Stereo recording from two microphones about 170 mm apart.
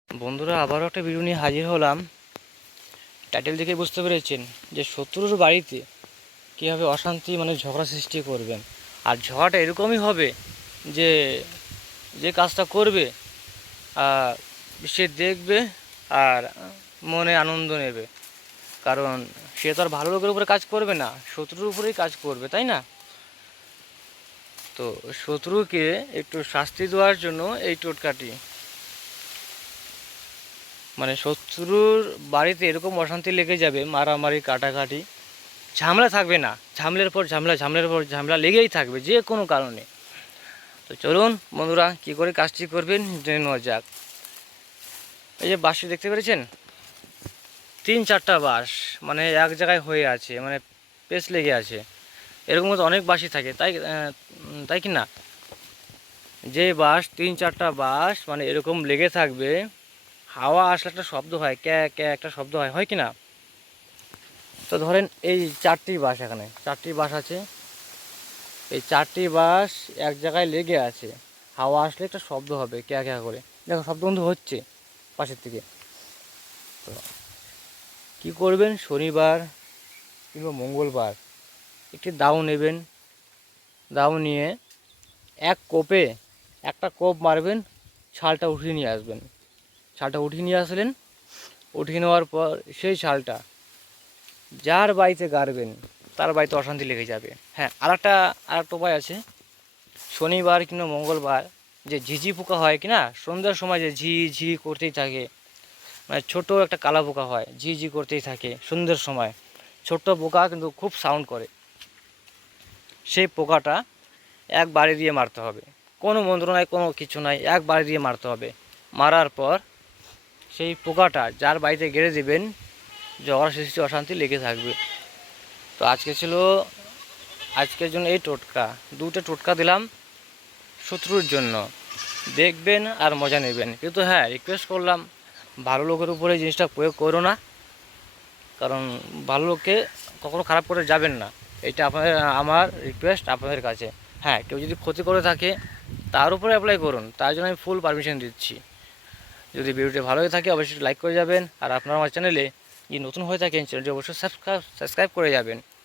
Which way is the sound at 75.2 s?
20° right (ahead or behind).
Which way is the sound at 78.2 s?
10° right (ahead or behind).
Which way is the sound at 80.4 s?
20° left (ahead or behind).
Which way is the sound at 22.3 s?
15° right (ahead or behind).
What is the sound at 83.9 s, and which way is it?
Speech, 5° right (ahead or behind).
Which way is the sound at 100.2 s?
20° right (ahead or behind).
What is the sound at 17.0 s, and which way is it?
Speech, 20° right (ahead or behind).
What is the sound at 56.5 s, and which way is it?
Speech, 5° right (ahead or behind).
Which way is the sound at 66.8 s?
10° right (ahead or behind).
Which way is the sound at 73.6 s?
15° right (ahead or behind).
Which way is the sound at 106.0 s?
10° right (ahead or behind).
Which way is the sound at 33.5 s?
35° right (ahead or behind).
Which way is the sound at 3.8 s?
35° right (ahead or behind).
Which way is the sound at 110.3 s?
25° right (ahead or behind).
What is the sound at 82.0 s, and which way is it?
Speech, 5° left (ahead or behind).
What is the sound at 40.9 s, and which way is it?
Speech, 5° right (ahead or behind).